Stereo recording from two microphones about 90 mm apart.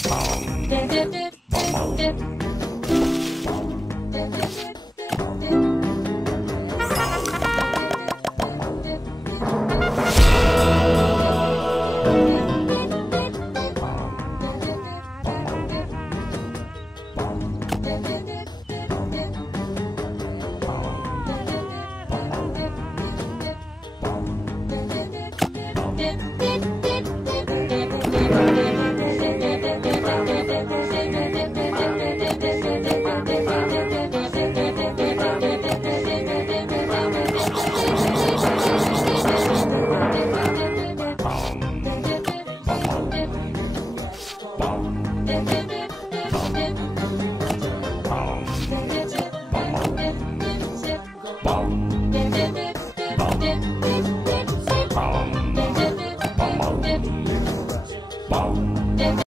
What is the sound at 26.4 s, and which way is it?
Music, 10° right (ahead or behind).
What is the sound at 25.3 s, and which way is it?
Music, centre (ahead or behind).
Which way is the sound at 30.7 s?
30° right (ahead or behind).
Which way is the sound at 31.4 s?
15° left (ahead or behind).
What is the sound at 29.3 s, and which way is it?
Music, 15° right (ahead or behind).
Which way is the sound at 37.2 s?
Centre (ahead or behind).